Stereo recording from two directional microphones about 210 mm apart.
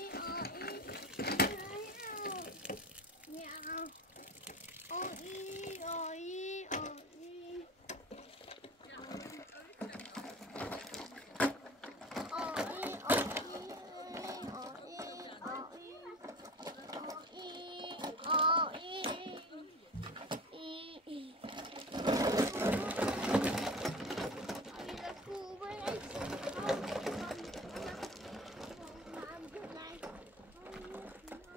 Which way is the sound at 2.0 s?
45° left (ahead or behind).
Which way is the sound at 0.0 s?
45° left (ahead or behind).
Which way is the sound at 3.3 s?
40° left (ahead or behind).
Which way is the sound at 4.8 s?
35° left (ahead or behind).